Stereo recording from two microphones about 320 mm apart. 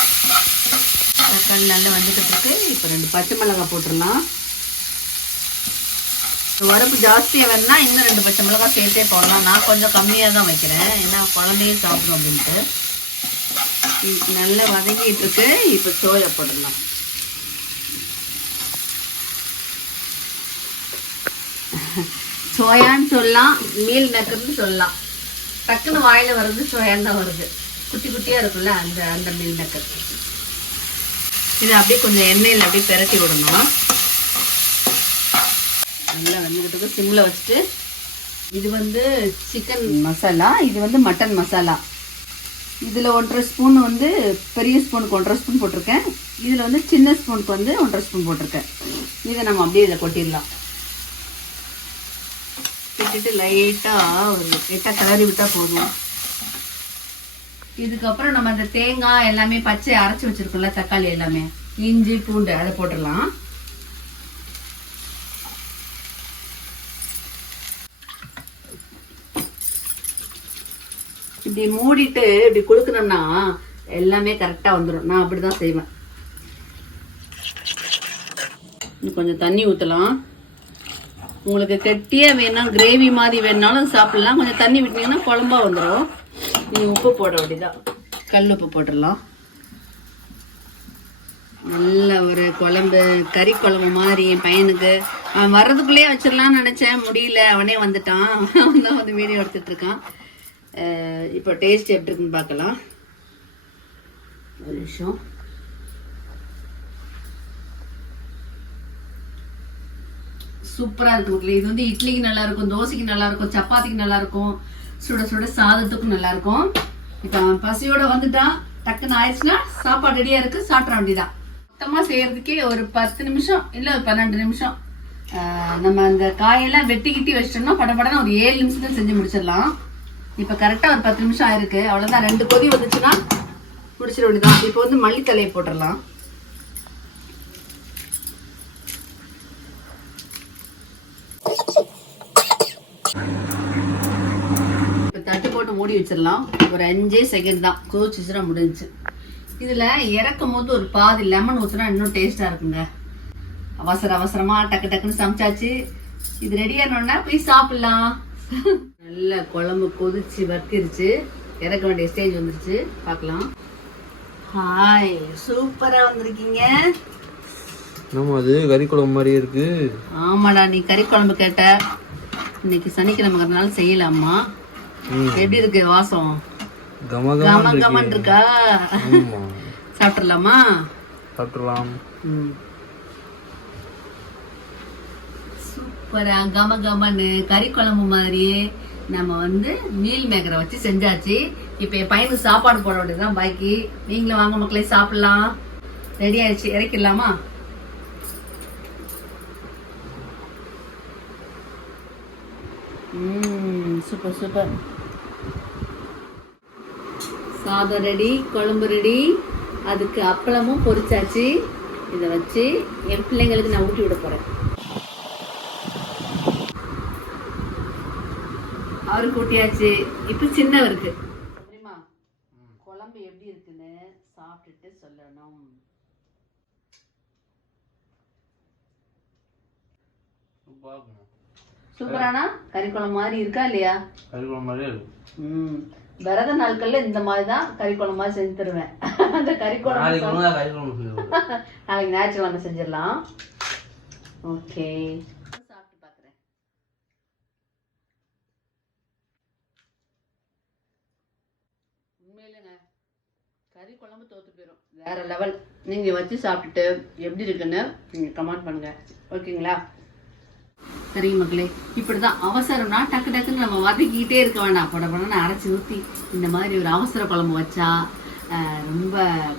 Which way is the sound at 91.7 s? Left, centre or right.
Left.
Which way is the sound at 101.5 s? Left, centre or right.
Left.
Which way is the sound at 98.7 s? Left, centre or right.
Left.